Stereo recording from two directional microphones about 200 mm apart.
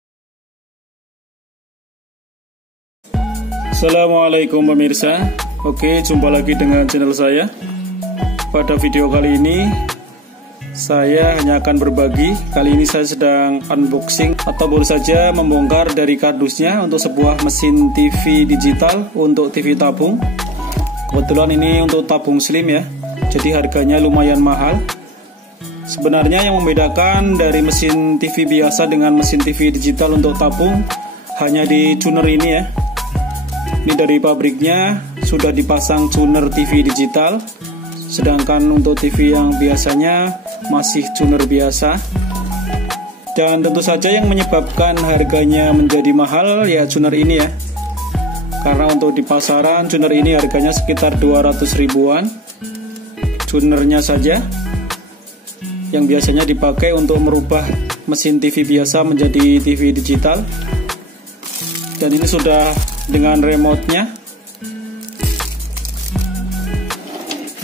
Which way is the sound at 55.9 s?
40° right (ahead or behind).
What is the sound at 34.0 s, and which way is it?
Speech, 45° right (ahead or behind).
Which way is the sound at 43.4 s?
40° right (ahead or behind).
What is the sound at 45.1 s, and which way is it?
Speech, 40° right (ahead or behind).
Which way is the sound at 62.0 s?
45° right (ahead or behind).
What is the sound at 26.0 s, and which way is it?
Music, 40° right (ahead or behind).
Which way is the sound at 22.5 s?
45° right (ahead or behind).